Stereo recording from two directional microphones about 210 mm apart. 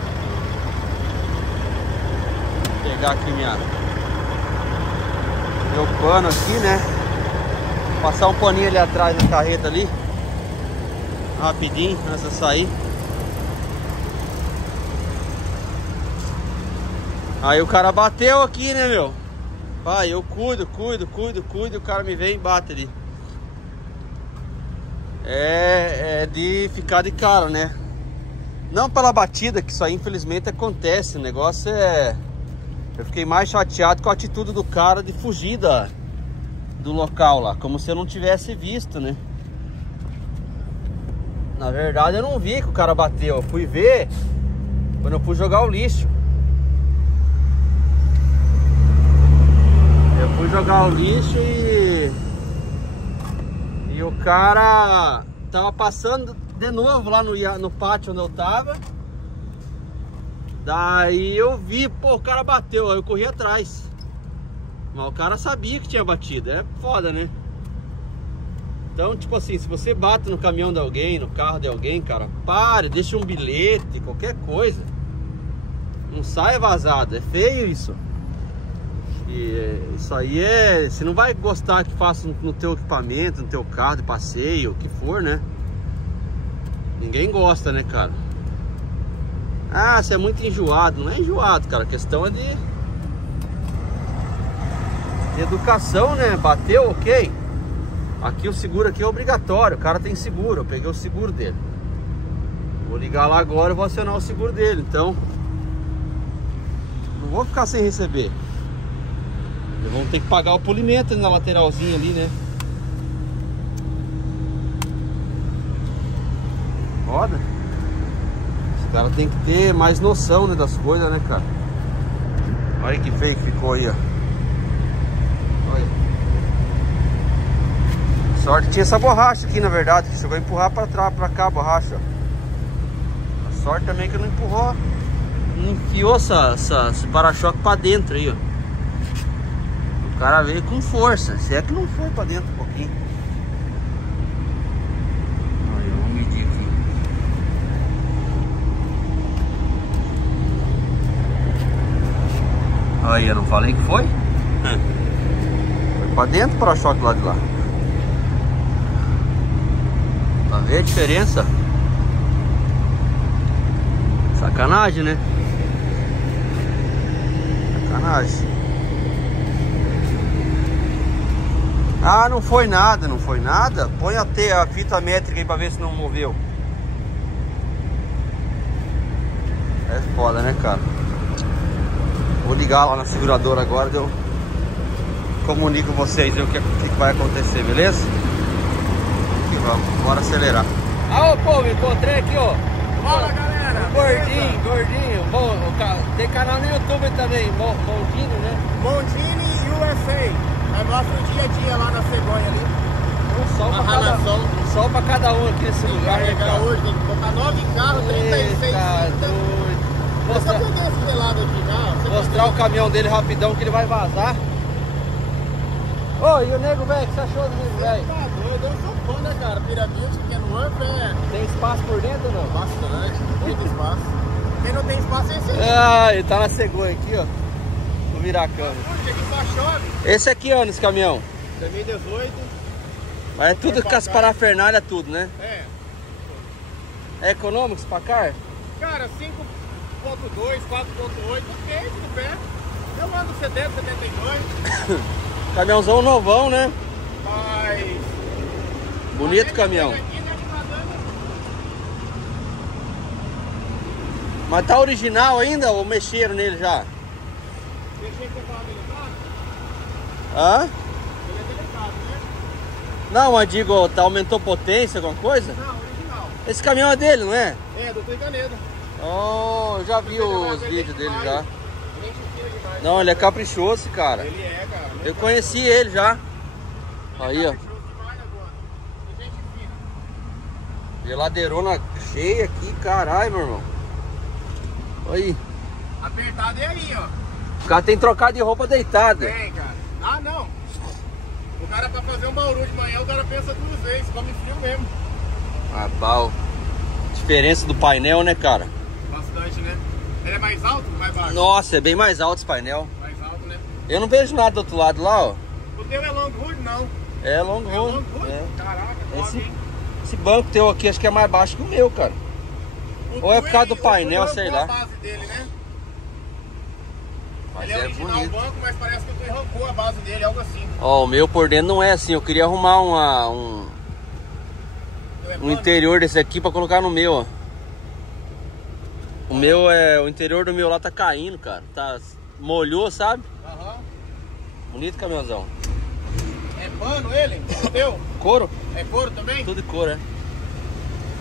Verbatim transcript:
Vou pegar aqui minha meu pano aqui, né? Passar um paninho ali atrás da carreta ali, rapidinho, antes de sair. Aí o cara bateu aqui, né, meu? Pai, eu cuido, cuido, cuido, cuido, o cara me vem e bate ali. É, é de ficar de cara, né? Não pela batida, que isso aí infelizmente acontece. O negócio é... Eu fiquei mais chateado com a atitude do cara de fugir da, do local lá, como se eu não tivesse visto, né? Na verdade eu não vi que o cara bateu. Eu fui ver quando eu fui jogar o lixo. Eu fui jogar o lixo e... E o cara tava passando de novo lá no, no pátio onde eu tava. Daí eu vi, pô, o cara bateu, aí eu corri atrás. Mas o cara sabia que tinha batido, é foda, né? Então, tipo assim, se você bate no caminhão de alguém, no carro de alguém, cara, pare, deixa um bilhete, qualquer coisa. Não saia vazado, é feio isso. E isso aí é... Você não vai gostar que faça no teu equipamento, no teu carro de passeio, o que for, né? Ninguém gosta, né, cara? Ah, você é muito enjoado. Não é enjoado, cara. A questão é de... de educação, né? Bateu, ok. Aqui o seguro aqui é obrigatório. O cara tem seguro. Eu peguei o seguro dele. Vou ligar lá agora e vou acionar o seguro dele. Então, não vou ficar sem receber. Eles vão ter que pagar o polimento na lateralzinha ali, né? Foda. Os caras tem que ter mais noção, né, das coisas, né, cara? Olha que feio que ficou aí, ó. Olha. Sorte que tinha essa borracha aqui, na verdade. Chegou a empurrar pra trás, pra cá a borracha, ó. A sorte também que não empurrou. Não enfiou essa, essa, esse para-choque pra dentro aí, ó. O cara veio com força. Se é que não foi pra dentro um pouquinho. Olha, vamos medir aqui. Aí, eu não falei que foi? Foi pra dentro o para-choque lá de lá. Pra ver a diferença. Sacanagem, né? Sacanagem. Ah, não foi nada, não foi nada. Põe até a fita métrica aí pra ver se não moveu. É foda, né, cara? Vou ligar lá na seguradora agora, eu comunico vocês o que, que vai acontecer, beleza? Vamos que vamos, bora acelerar. Ah, ô povo, encontrei aqui, ó. Fala, galera! Gordinho, gordinho. Bom, tem canal no YouTube também, Mondini, né? Mondini U S A. Aí mostra o dia a dia lá na cegonha ali. Um sol, pra cada, um sol pra cada um aqui nesse lugar. Tem que carregar hoje, tem que botar nove carros, trinta e seis. Tá doido. Mostrar, aqui já, mostrar o caminhão dele rapidão que ele vai vazar. Ô, oh, e o nego velho, o que você achou do nego velho? Tá doido, eu sou fã, né, cara? Piramide, que é no Up, é... Tem espaço por dentro ou não? Bastante, muito espaço. Quem não tem espaço é esse aqui. Ah, ele tá na cegonha aqui, ó. Vou virar a câmera. Esse aqui, ó, nesse caminhão? dois mil e dezoito. Mas é tudo com as parafernália, tudo, né? É. É econômico esse Packard? Cara, cinco ponto dois, quatro ponto oito, ok, tudo perto. Eu ando setenta, setenta e dois. Caminhãozão novão, né? Mas... bonito caminhão. Aqui, né, mas tá original ainda ou mexeram nele já? Mexer com o delicado? Hã? Ele é delicado, né? Não, mas digo, tá, aumentou potência, alguma coisa? Não, original. Esse caminhão é dele, não é? É, do Caneda. Oh, eu já vi os vídeos dele já. Não, ele é caprichoso, cara. Ele é, cara. Eu conheci ele já. Aí, ó. Geladeirona cheia aqui, caralho, meu irmão. Aí. Apertado é aí, ó. O cara tem que trocar de roupa deitada. Tem, cara. Ah, não. O cara pra fazer um Bauru de manhã, o cara pensa duas vezes, come frio mesmo. Ah, pau. Diferença do painel, né, cara? Bastante, né? Ele é mais alto ou mais baixo? Nossa, é bem mais alto esse painel. Mais alto, né? Eu não vejo nada do outro lado lá, ó. O teu é Longhorn, não? É Longhorn. É Longhorn? É. Caraca, esse, top, esse banco teu aqui acho que é mais baixo que o meu, cara. O ou é por causa do painel, sei lá. A base dele, né? Mas ele é, é original bonito. O banco, mas parece que o teu arrancou a base dele, algo assim. Ó, o meu por dentro não é assim. Eu queria arrumar uma, um... É o interior desse aqui pra colocar no meu, ó. O meu é... o interior do meu lá tá caindo, cara. Tá... molhou, sabe? Aham. Uhum. Bonito caminhãozão. É pano ele? Entendeu? Couro? É couro também? Tudo de couro, é.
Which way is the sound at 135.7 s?
25° left (ahead or behind).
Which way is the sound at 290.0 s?
45° left (ahead or behind).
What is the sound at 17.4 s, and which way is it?
Speech, 20° left (ahead or behind).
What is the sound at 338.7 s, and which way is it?
Speech, 40° left (ahead or behind).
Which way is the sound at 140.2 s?
15° left (ahead or behind).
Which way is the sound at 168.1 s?
15° left (ahead or behind).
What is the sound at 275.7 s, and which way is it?
Speech, 15° left (ahead or behind).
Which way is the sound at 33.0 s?
15° left (ahead or behind).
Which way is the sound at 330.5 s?
35° left (ahead or behind).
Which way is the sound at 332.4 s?
30° left (ahead or behind).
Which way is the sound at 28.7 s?
25° left (ahead or behind).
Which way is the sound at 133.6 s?
5° left (ahead or behind).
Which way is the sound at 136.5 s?
30° left (ahead or behind).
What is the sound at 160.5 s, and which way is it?
Vehicle, 15° left (ahead or behind).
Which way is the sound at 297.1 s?
25° left (ahead or behind).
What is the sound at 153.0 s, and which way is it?
Speech, 10° left (ahead or behind).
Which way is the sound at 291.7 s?
50° left (ahead or behind).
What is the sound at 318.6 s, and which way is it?
Vehicle, 45° left (ahead or behind).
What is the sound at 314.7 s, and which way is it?
Speech, 45° left (ahead or behind).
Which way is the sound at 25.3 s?
20° left (ahead or behind).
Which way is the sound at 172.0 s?
15° left (ahead or behind).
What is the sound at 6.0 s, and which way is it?
Speech, 20° left (ahead or behind).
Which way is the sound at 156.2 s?
15° left (ahead or behind).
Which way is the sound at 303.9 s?
30° left (ahead or behind).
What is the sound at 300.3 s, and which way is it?
Speech, 50° left (ahead or behind).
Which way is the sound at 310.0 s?
35° left (ahead or behind).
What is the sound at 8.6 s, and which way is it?
Speech, 5° left (ahead or behind).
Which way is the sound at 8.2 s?
20° left (ahead or behind).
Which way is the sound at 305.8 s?
50° left (ahead or behind).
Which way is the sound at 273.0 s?
25° left (ahead or behind).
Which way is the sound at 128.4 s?
15° left (ahead or behind).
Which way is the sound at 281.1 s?
20° left (ahead or behind).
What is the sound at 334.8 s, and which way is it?
Speech, 35° left (ahead or behind).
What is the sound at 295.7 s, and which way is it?
Speech, 15° left (ahead or behind).